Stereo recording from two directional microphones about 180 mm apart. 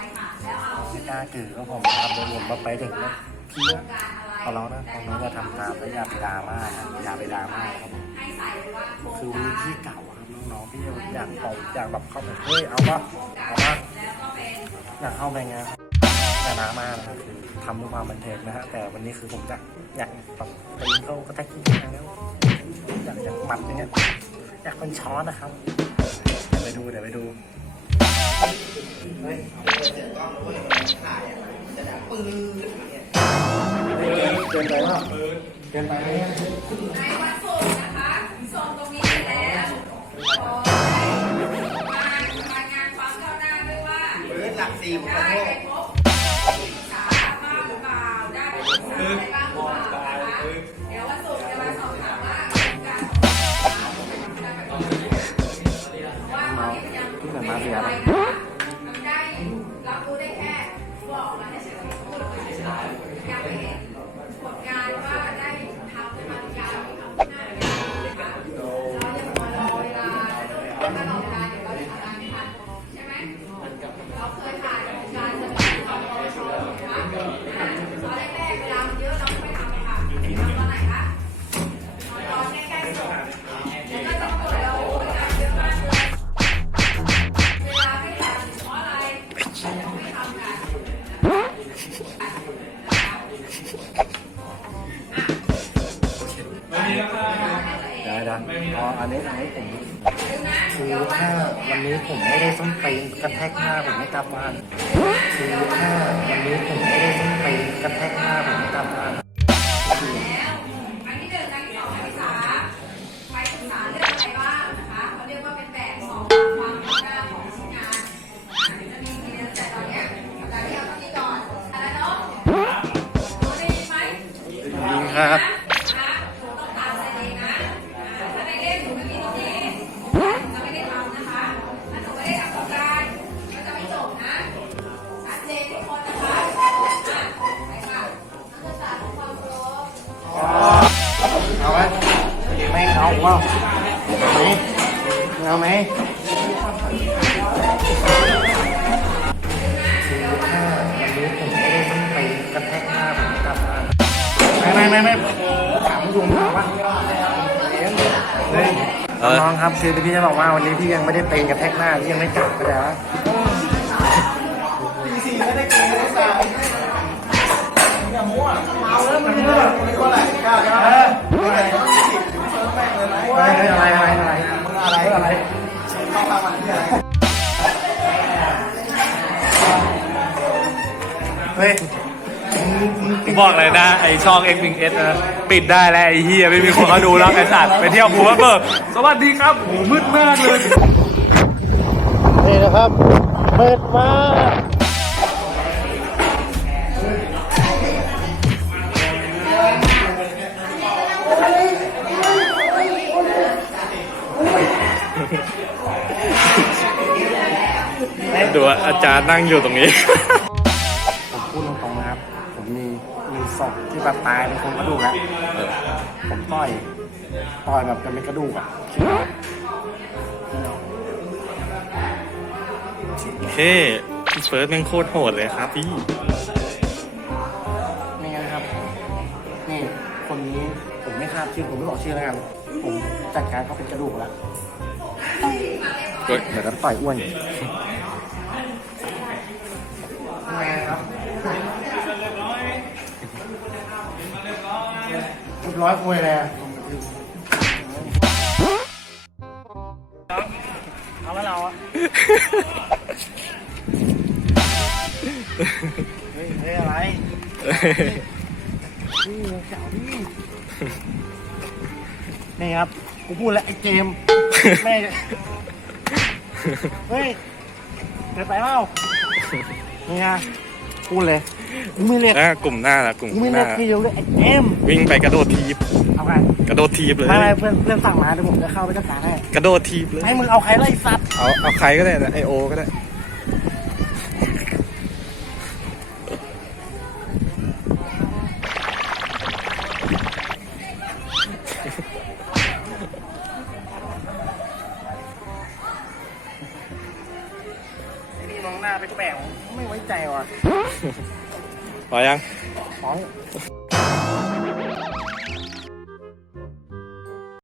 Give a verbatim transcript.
ไม่กล้าถือก็ผมทำโดยรวมมาไปถึงนะพี่ขอร้องนะตรงนี้จะทำตามและอย่าไปดราม่านะอย่าไปดราม่าครับผมคือวิธีเก่าครับน้องๆที่อยากตอบอยากแบบเข้าไปเฮ้ยเอาปะเอาปะอยากเข้าไปไงแต่ดราม่านะครับคือทำด้วยความบันเทิงนะฮะแต่วันนี้คือผมจะอยากแบบตีเขาก็แท็กซี่แล้วอยากอยากมัดอย่างเงี้ยอยากเป็นช้อนนะครับเดี๋ยวไปดูเดี๋ยวไปดูเฮ้ยเสียงกล้องแล้วก็จะถ่ายจะดังปืนเกินไปว่าเกินไปในวันศุกร์นะคะโซนตรงนี้แล้วขอให้มามางานความก้าวหน้าด้วยว่าหลักสี่ได้ไปพบที่ปรึกษาบ้างหรือเปล่าได้ไปปรึกษาอะไรบ้างหรือเปล่านะคะเดี๋ยววันศุกร์จะมาสอบถามว่าการว่าที่ไหนมาเสียอะไรได้รับรู้ได้แค่บอกมาเฉยๆพูดออกมาเฉยๆยังไม่เห็นผลงานว่าได้ทำเป็นมาตรการที่ทำหน้าอย่างไรนะคะเราจะมารอเวลาถ้ารอเวลาเดี๋ยวเราจะทำงานไม่ทันใช่ไหมเราเคยถ่ายโครงการจะทำตอนรอชอนะคะตอนแรกๆเวลามันเยอะเราไม่ทำเลยค่ะทำตอนไหนคะตอนใกล้ๆส่งแล้วก็ต้องกดเราโอ้ยงานเยอะมากเลยเวลาไม่ทันเพราะอะไรเราไม่ทำกันได้ได้อ๋ออันนี้อันนี้ผมคือถ้าวันนี้ผมไม่ได้ส้นตีนกระแทกหน้าผมไม่กลับบ้านคือถ้าวันนี้ผมไม่ได้ส้นตีนกระแทกหน้าผมไม่กลับบ้านแล้วอันที่หนึ่งอันที่สองอันที่สามไปศึกษาเรื่องอะไรบ้างนะคะเขาเรียกว่าเป็นแบบสองความก้าวหน้าของชิ้นงานจะมีทีนึงแต่ตอนนี้แต่ที่เอาตรงนี้ก่อนอะไรเนาะดูได้ไหมครับเอาไหมไม่เอาว่าไหมเอาไหมคือถ้าวันนี้ผมไม่ได้ต้องไปกระแทกหน้าผมกลับมาไม่ไม่ไม่ไม่ถามลุงถามว่าน้องครับคือพี่จะบอกว่าวันนี้พี่ยังไม่ได้ไปกระแทกหน้าพี่ยังไม่กลับไปแล้ว อย่ามั่วเมาแล้วมันเท่าไหร่เท่าไหร่เก้าใช่ไหมเออเท่าไหร่ต้องยี่สิบเพิ่มแม่งเลยนะอะไรอะไรอะไรมึงอะไรอะไรเข้าทางมันที่อะไรเฮ้ยบอกเลยนะไอช่องเอ็กซ์ เอสนะปิดได้แล้วไอเฮียไม่มีคนมาดูแล้วไอสัตว์ไปเที่ยวภูทับเบิกสวัสดีครับโหมืดมากเลยนี่นะครับมืดมากดูอาจารย์นั่งอยู่ตรงนี้ผมพูดตรงๆนะครับผมมีมีศพที่แบบตายเป็นคนกระดูกแล้วผมต่อยต่อยแบบจะเป็นกระดูกอ่ะโอเคพี่เฟิร์สแม่งโคตรโหดเลยครับพี่นี่นะครับนี่คนนี้ผมไม่คาดชื่อผมไม่บอกชื่อแล้วกันผมจัดการเขาเป็นกระดูกแล้วเดี๋ยวจะต่อยอ้วนทำไมครับเรียบร้อยคุยเลยเอามาเราอ่ะเฮ้ยเฮ้ยอะไรนี่เจ้าพี่นี่ครับกูพูดแล้วไอ้เกมแม่เฮ้ยเกิดไปเปล่านี่ฮะพูดเลยกูไม่เรียกกลุ่มหน้าละกลุ่มหน้ากูไม่เรียกพี่เดียวเลยไอ้เกมวิ่งไปกระโดดทีบเอาไงกระโดดทีบเลยไม่เพื่อนเพื่อนสั่งมาเดี๋ยวผมจะเข้าไปจัดการให้กระโดดทีบเลยให้มึงเอาใครไล่สัตว์เอาเอาใครก็ได้นะไอโอก็ได้มองหน้าไปแปลกไม่ไว้ใจว่ะพอยังพอ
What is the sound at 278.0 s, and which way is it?
Speech, 20° left (ahead or behind).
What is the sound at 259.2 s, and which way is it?
Wild animals, centre (ahead or behind).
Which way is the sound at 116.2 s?
Centre (ahead or behind).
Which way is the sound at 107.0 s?
Centre (ahead or behind).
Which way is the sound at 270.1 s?
15° left (ahead or behind).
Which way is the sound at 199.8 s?
Centre (ahead or behind).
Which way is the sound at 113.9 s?
Centre (ahead or behind).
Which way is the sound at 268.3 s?
Centre (ahead or behind).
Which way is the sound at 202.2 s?
Centre (ahead or behind).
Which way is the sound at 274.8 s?
5° right (ahead or behind).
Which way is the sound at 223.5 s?
Centre (ahead or behind).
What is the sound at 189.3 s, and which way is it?
A man's voice, 15° right (ahead or behind).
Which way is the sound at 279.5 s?
Centre (ahead or behind).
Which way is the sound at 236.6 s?
15° right (ahead or behind).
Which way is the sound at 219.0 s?
Centre (ahead or behind).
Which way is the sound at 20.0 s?
Centre (ahead or behind).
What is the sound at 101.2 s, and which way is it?
A man's voice, 35° left (ahead or behind).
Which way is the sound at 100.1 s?
Centre (ahead or behind).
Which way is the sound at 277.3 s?
Centre (ahead or behind).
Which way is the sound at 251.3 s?
Centre (ahead or behind).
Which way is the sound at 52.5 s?
Centre (ahead or behind).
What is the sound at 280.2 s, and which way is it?
Speech, 15° left (ahead or behind).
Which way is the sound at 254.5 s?
Centre (ahead or behind).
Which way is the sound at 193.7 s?
Centre (ahead or behind).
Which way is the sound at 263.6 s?
20° left (ahead or behind).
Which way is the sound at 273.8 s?
30° left (ahead or behind).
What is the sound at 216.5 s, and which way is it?
Speech, centre (ahead or behind).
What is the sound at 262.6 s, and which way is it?
Speech, 5° left (ahead or behind).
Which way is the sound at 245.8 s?
20° right (ahead or behind).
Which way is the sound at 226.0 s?
Centre (ahead or behind).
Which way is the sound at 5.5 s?
Centre (ahead or behind).